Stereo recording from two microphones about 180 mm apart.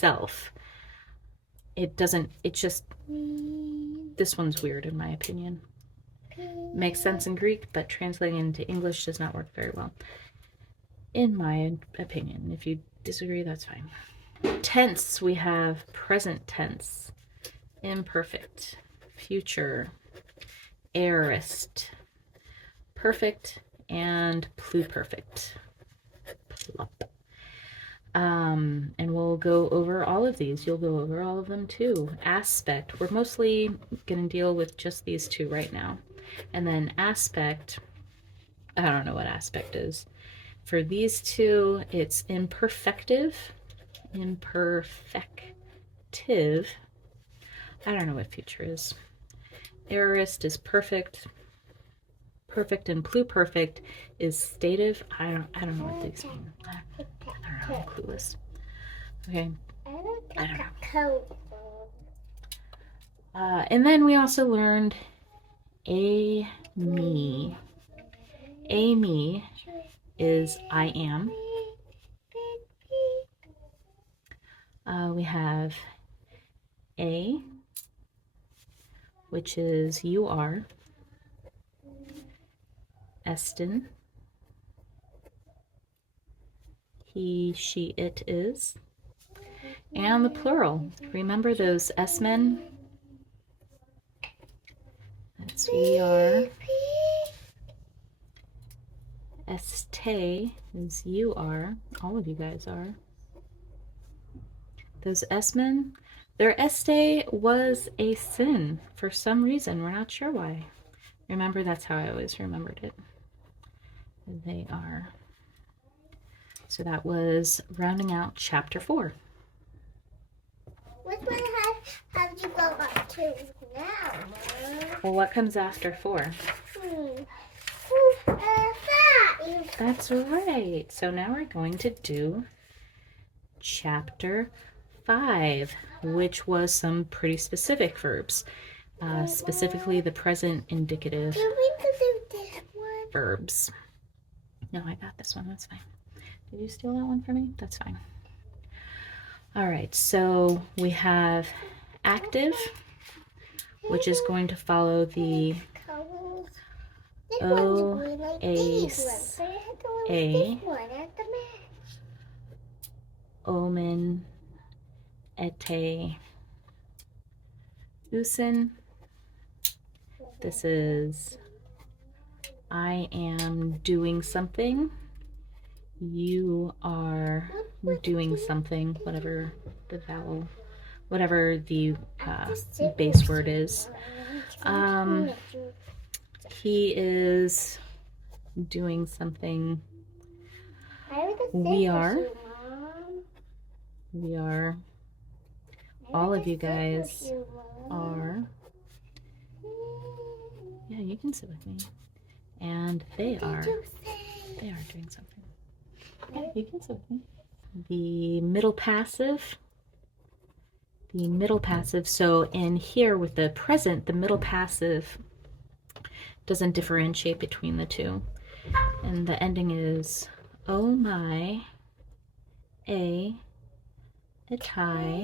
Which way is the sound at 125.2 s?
40° right (ahead or behind).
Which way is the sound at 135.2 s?
40° right (ahead or behind).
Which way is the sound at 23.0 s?
35° right (ahead or behind).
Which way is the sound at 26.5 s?
40° right (ahead or behind).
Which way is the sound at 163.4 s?
35° right (ahead or behind).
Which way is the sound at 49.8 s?
45° right (ahead or behind).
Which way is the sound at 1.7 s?
35° right (ahead or behind).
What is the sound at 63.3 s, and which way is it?
Speech, 45° right (ahead or behind).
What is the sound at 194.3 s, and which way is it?
Speech, 30° right (ahead or behind).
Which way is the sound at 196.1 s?
35° right (ahead or behind).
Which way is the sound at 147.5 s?
40° right (ahead or behind).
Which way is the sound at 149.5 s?
40° right (ahead or behind).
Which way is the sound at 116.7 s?
40° right (ahead or behind).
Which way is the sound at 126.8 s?
55° right (ahead or behind).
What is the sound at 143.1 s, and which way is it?
Speech, 35° right (ahead or behind).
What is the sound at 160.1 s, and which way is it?
Speech, 35° right (ahead or behind).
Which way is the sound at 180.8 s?
35° right (ahead or behind).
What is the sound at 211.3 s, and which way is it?
Speech, 35° right (ahead or behind).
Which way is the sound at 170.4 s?
35° right (ahead or behind).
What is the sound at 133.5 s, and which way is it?
Speech, 40° right (ahead or behind).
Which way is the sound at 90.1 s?
40° right (ahead or behind).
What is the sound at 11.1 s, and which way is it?
Speech, 40° right (ahead or behind).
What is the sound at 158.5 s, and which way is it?
A child's voice, 50° right (ahead or behind).